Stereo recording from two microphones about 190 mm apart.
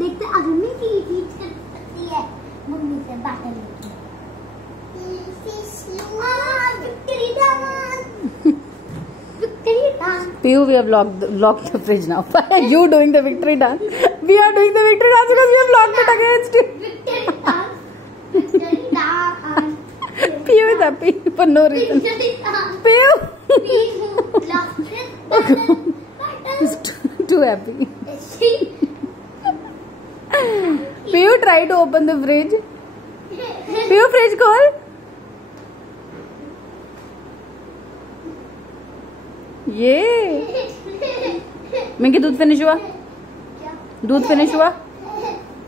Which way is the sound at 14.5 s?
20° left (ahead or behind).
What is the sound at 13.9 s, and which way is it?
Whimper, 15° left (ahead or behind).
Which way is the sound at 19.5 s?
10° left (ahead or behind).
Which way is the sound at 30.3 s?
15° left (ahead or behind).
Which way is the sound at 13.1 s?
15° right (ahead or behind).